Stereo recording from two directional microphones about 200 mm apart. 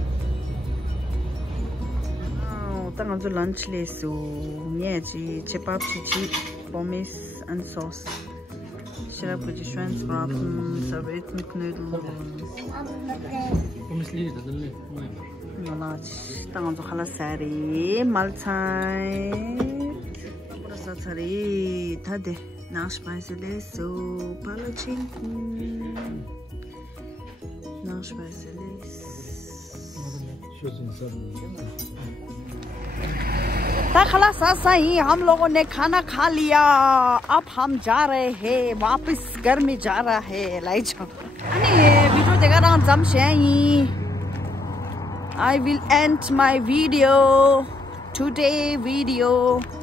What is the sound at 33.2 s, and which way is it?
Vehicle, 50° right (ahead or behind).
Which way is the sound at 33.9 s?
5° right (ahead or behind).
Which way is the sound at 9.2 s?
10° right (ahead or behind).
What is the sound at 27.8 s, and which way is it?
Speech, 15° right (ahead or behind).